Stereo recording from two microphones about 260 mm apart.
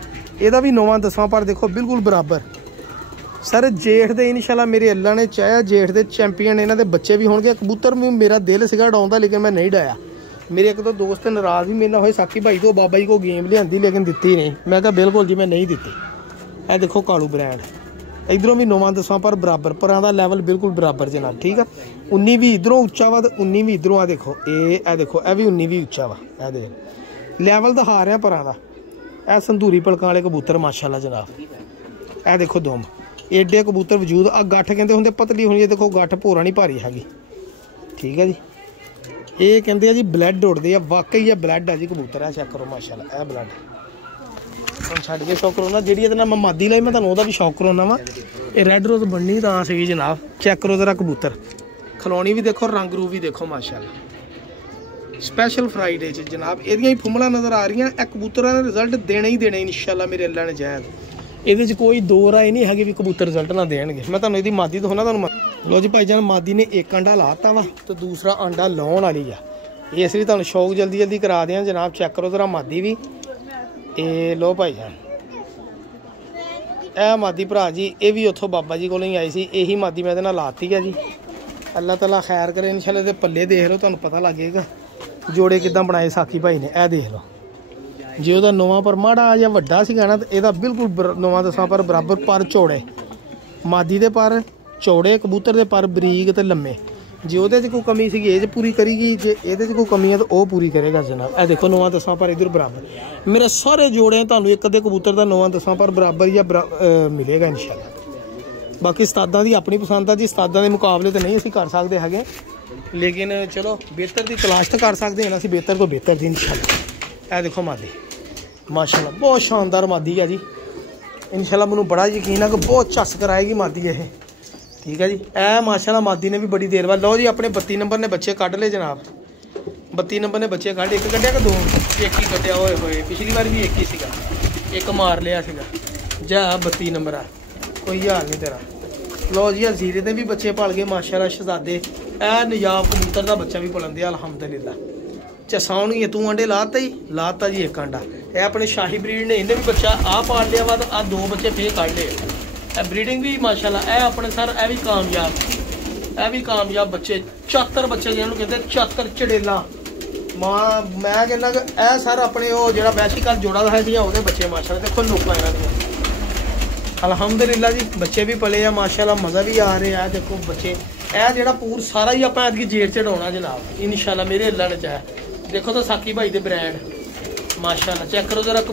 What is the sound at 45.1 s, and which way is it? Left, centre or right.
Speech, left.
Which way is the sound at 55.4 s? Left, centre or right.
Centre.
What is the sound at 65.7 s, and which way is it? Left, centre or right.
A man's voice, right.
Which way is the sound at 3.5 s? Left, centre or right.
Centre.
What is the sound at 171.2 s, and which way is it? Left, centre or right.
Speech, centre.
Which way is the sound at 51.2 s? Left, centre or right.
Centre.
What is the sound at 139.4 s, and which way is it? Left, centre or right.
A man's voice, centre.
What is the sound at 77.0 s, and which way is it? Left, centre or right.
Speech, centre.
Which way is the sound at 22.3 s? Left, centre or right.
Left.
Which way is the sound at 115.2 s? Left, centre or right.
Left.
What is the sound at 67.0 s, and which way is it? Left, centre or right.
Speech, right.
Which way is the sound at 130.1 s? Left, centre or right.
Centre.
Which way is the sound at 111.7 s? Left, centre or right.
Left.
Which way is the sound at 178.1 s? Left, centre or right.
Centre.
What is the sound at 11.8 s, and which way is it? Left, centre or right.
Speech, left.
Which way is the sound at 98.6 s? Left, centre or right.
Centre.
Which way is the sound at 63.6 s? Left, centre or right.
Centre.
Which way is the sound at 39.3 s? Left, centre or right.
Left.